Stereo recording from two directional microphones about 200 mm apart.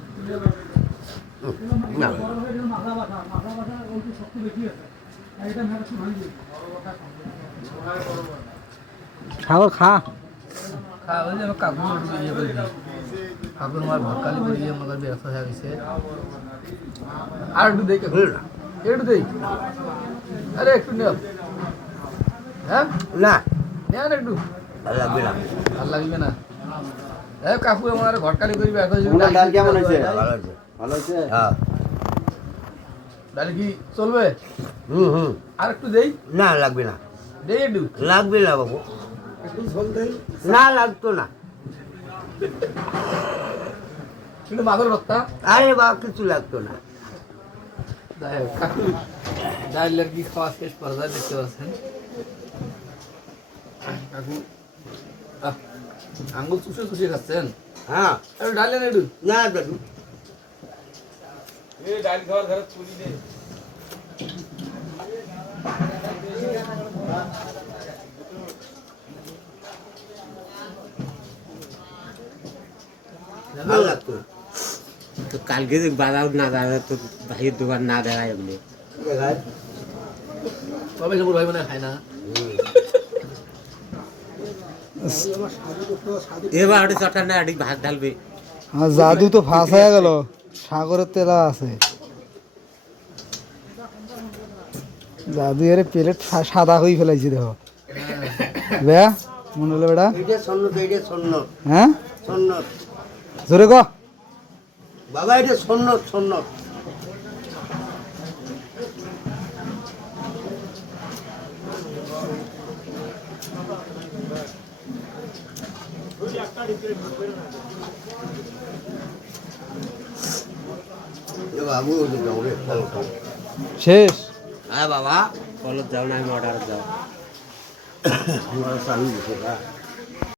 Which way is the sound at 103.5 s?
5° right (ahead or behind).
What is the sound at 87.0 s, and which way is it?
Speech, 60° right (ahead or behind).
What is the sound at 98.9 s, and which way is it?
A man's voice, 5° right (ahead or behind).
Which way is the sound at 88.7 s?
5° right (ahead or behind).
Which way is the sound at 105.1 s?
15° right (ahead or behind).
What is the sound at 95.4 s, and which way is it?
Speech, 5° right (ahead or behind).